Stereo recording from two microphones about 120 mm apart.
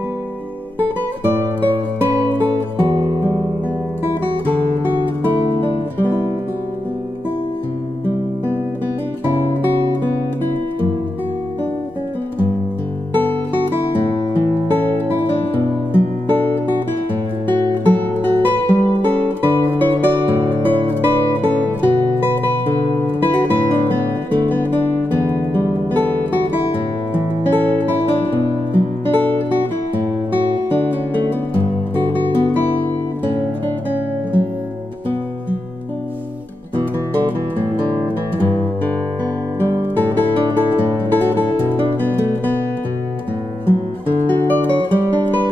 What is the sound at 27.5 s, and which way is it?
Music, 15° left (ahead or behind).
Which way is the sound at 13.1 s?
15° left (ahead or behind).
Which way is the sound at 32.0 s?
15° left (ahead or behind).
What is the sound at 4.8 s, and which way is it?
Music, 15° left (ahead or behind).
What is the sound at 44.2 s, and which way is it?
Music, 15° left (ahead or behind).